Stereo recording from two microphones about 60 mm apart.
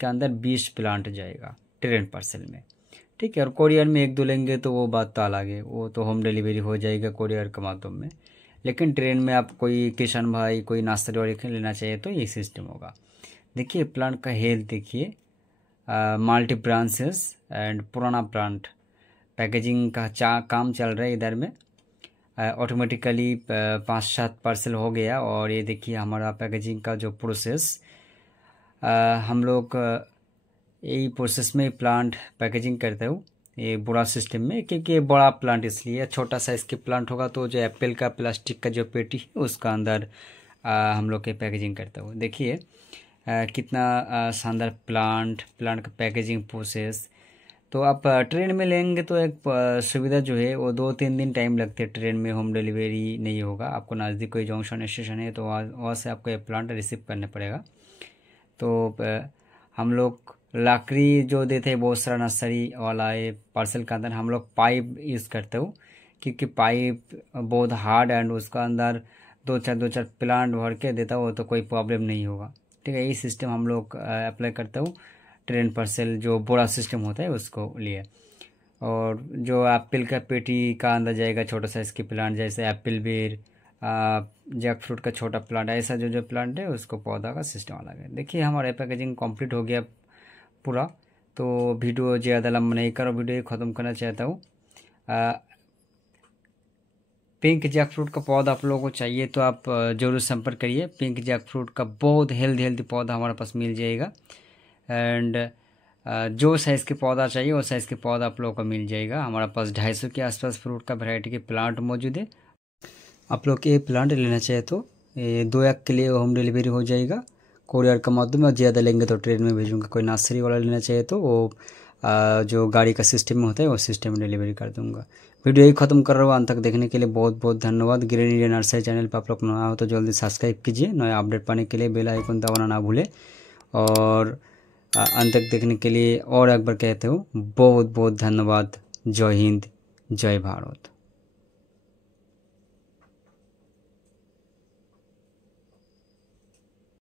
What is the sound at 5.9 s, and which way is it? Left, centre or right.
Speech, right.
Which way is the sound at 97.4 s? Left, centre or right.
Right.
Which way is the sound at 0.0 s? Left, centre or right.
Right.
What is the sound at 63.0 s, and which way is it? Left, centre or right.
Speech, right.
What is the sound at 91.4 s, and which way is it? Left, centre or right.
Speech, right.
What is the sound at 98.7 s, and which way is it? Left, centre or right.
Speech, left.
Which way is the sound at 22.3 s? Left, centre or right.
Right.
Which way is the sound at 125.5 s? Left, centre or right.
Left.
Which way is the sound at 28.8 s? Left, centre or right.
Right.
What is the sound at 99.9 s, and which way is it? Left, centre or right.
Speech, centre.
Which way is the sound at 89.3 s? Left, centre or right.
Right.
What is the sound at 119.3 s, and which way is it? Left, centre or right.
Speech, left.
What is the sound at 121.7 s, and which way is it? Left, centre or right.
Speech, left.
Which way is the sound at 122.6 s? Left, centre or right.
Left.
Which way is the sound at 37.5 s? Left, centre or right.
Centre.